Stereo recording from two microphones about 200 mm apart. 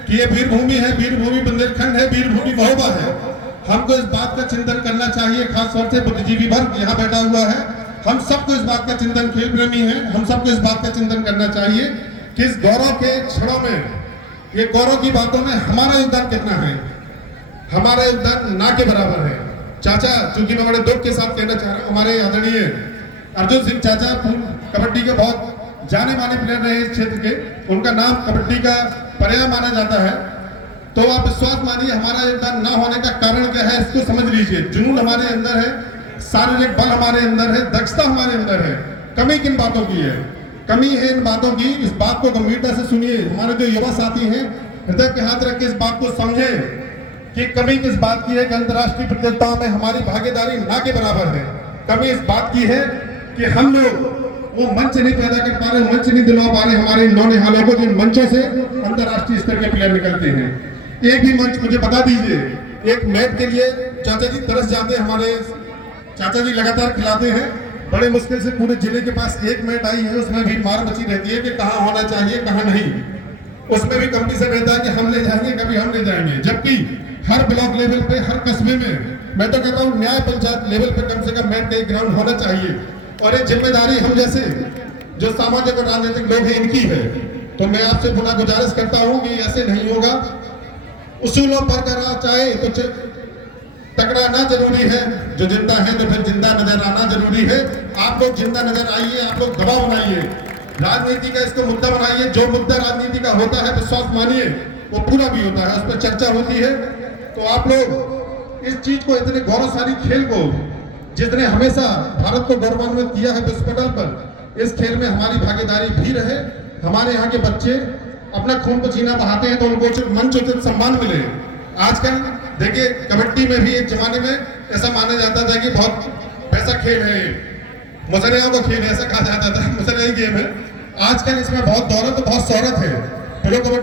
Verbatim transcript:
कि ये वीर भूमि है, वीर भूमि बुंदेलखंड है, वीर भूमि महोबा है। हमको इस बात का चिंतन करना चाहिए, खासतौर से बुद्धिजीवी वर्ग यहाँ बैठा हुआ है, हम सबको इस बात का चिंतन, खेल प्रेमी है, हम सबको इस बात का चिंतन करना चाहिए कि इस गौरव के क्षणों में, ये गौरव की बातों में हमारा योगदान कितना है। हमारा योगदान ना के बराबर है। चाचा, चूंकि मैं बड़े दुख के साथ कहना चाह रहा हूँ, हमारे आदरणीय अर्जुन सिंह चाचा कबड्डी के बहुत जाने माने प्लेयर रहे इस क्षेत्र के, उनका नाम कबड्डी का पर्याय माना जाता है। तो आप विश्वास मानिए, हमारा योगदान ना होने का कारण क्या है इसको समझ लीजिए। जुनून हमारे अंदर है, शारीरिक बल हमारे अंदर है, दक्षता हमारे अंदर है। कमी किन बातों की है? कमी है इन बातों की। इस बात को गंभीरता से सुनिए। हमारे जो युवा साथी हैं, हृदय पे हाथ रख के इस बात को समझें कि कमी किस बात की है कि अंतर्राष्ट्रीय प्रतियोगिताओं में हमारी भागीदारी ना के बराबर है। कमी इस बात की है कि हम लोग वो मंच नहीं पैदा कर पा रहे, मंच नहीं दिलवा पा रहे हमारे नौनिहालों को, जिन मंचों से अंतर्राष्ट्रीय स्तर के प्लेयर निकलते हैं। एक भी मंच मुझे बता दीजिए, एक मैच के लिए चाचा जी तरस जाते हैं, हमारे चाचा जी लगातार खिलाते हैं। बड़े मुश्किल से पूरे जिले के पास एक मैच आई है, उसमें भी मार मची रहती है कि कहाँ होना चाहिए कहाँ नहीं। उसमें भी कंपटीशन रहता है कि हम ले जाएंगे, कभी हम ले जाएंगे। जबकि हर ब्लॉक लेवल पे, हर कस्बे में, मैं तो कहता हूँ न्याय पंचायत लेवल पे कम से कम मैच का एक ग्राउंड होना चाहिए। और ये जिम्मेदारी हम जैसे जो सामाजिक और राजनीतिक लोग हैं इनकी है। तो मैं आपसे पुनः गुजारिश करता हूँ कि ऐसे नहीं होगा। उसूलों पर करना चाहे तो टकराना जरूरी है, जो जिंदा है तो फिर जिंदा नजर आना जरूरी है। आप लोग जिंदा नजर आइए, आप लोग दबाव बनाइए, राजनीति का इसको मुद्दा बनाइए। जो मुद्दा राजनीति का होता है विश्वास मानिए वो पूरा भी होता है, उस पर चर्चा होती है। तो आप लोग इस चीज को, इतने गौरवशाली खेल को, जिसने हमेशा भारत को गौरवान्वित किया है विश्व पटल पर, इस खेल में हमारी भागीदारी भी रहे। हमारे यहाँ के बच्चे अपना खून पसीना बहाते हैं तो उनको उचित मंच, उचित सम्मान मिले। आजकल देखिए कबड्डी में भी एक जमाने में ऐसा माना जाता था कि बहुत पैसा खेल है, मुसरियाओं का खेल है, ऐसा कहा जाता था, मुसरियाई गेम है। आजकल इसमें बहुत दौलत, बहुत शोहरत है।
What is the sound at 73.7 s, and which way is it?
A man's voice, 50° left (ahead or behind).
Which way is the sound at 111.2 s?
50° left (ahead or behind).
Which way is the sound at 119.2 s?
60° left (ahead or behind).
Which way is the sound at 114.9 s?
30° left (ahead or behind).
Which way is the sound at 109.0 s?
55° left (ahead or behind).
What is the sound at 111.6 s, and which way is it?
A man's voice, 55° left (ahead or behind).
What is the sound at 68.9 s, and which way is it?
A man's voice, 35° left (ahead or behind).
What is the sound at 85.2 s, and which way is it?
A man's voice, 65° left (ahead or behind).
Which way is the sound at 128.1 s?
65° left (ahead or behind).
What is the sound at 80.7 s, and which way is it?
A man's voice, 70° left (ahead or behind).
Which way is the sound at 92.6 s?
65° left (ahead or behind).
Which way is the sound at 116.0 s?
55° left (ahead or behind).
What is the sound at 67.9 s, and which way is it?
A man's voice, centre (ahead or behind).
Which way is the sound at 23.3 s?
65° left (ahead or behind).